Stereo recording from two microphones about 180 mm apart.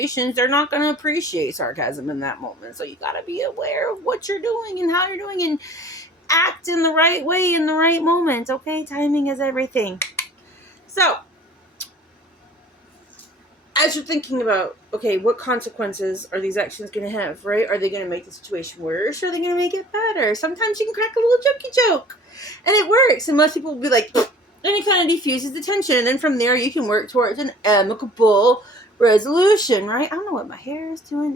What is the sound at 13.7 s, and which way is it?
A woman's voice, 20° left (ahead or behind).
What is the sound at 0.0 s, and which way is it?
Speech, 20° left (ahead or behind).